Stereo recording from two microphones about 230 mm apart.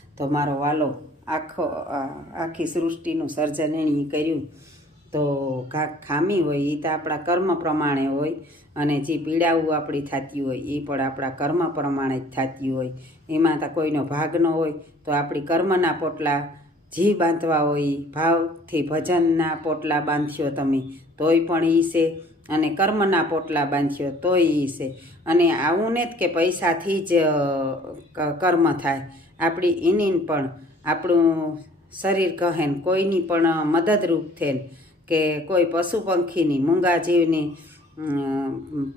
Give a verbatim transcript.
તો મારો વાલો આખો આખી સૃષ્ટિનું સર્જન એણે કર્યું. તો કાંક ખામી હોય એ તો આપણા કર્મ પ્રમાણે હોય, અને જે પીડાવું આપણી થતી હોય એ પણ આપણા કર્મ પ્રમાણે જ થતી હોય. એમાં તો કોઈનો ભાગ ન હોય. તો આપણી કર્મના પોટલા જે બાંધવા હોય ભાવથી ભજનના પોટલા બાંધ્યો તમે તોય પણ એ છે, અને કર્મના પોટલા બાંધ્યો તોય એ છે. અને આવું ને જ કે પૈસાથી જ કર્મ થાય. આપણી એની પણ આપણું શરીર કહે ને કોઈની પણ મદદરૂપ થઈને કે કોઈ પશુ પંખીની મૂંગા જીવની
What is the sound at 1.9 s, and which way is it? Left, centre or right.
Speech, centre.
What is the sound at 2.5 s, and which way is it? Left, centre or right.
Speech, centre.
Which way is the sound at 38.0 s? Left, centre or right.
Centre.